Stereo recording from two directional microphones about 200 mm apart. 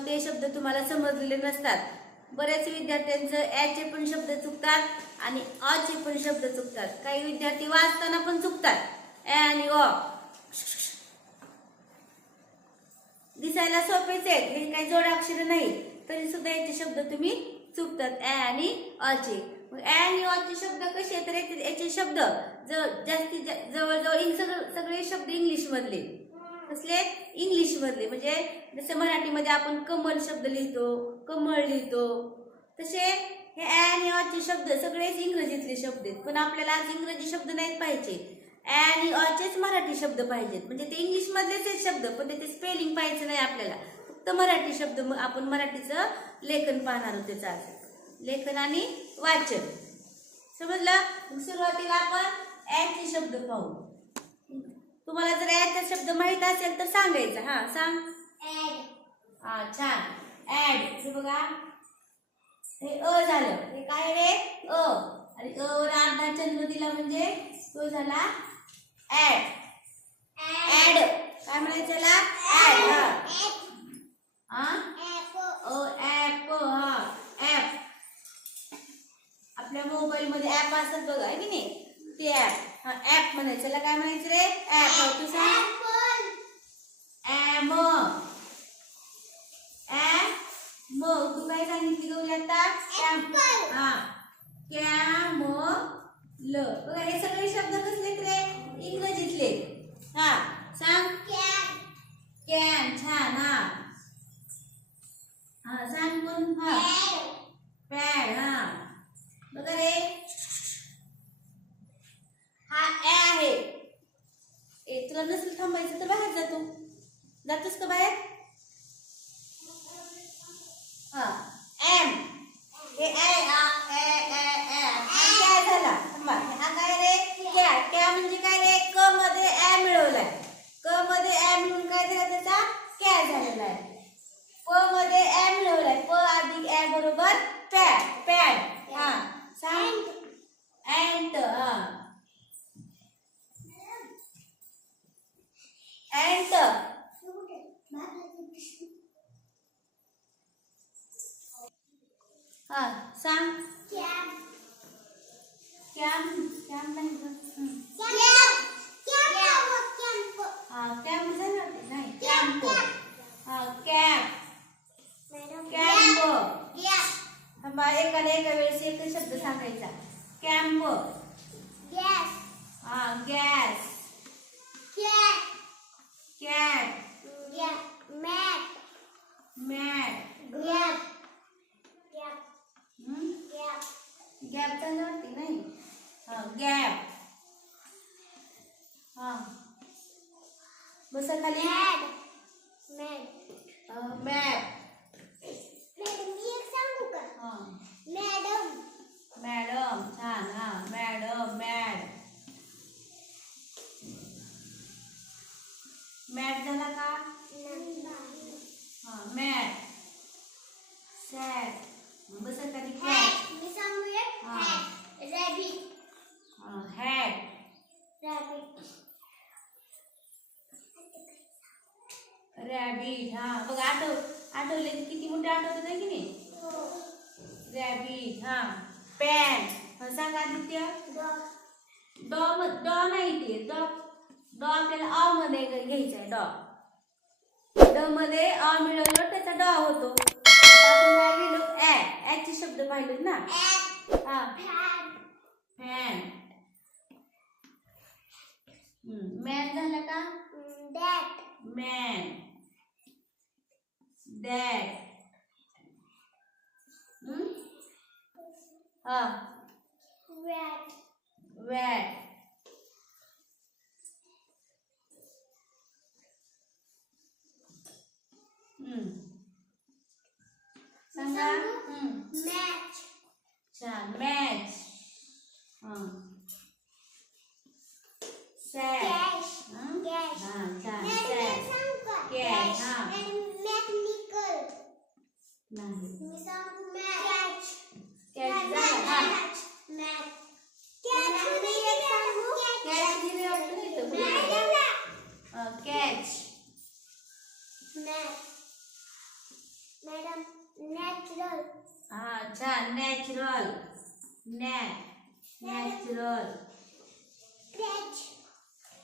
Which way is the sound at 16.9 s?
5° left (ahead or behind).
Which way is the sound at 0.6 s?
10° left (ahead or behind).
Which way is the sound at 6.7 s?
10° left (ahead or behind).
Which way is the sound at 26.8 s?
5° left (ahead or behind).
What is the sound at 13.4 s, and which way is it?
A woman's voice, 10° left (ahead or behind).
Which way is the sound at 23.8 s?
5° left (ahead or behind).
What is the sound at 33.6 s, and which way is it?
A woman's voice, 5° left (ahead or behind).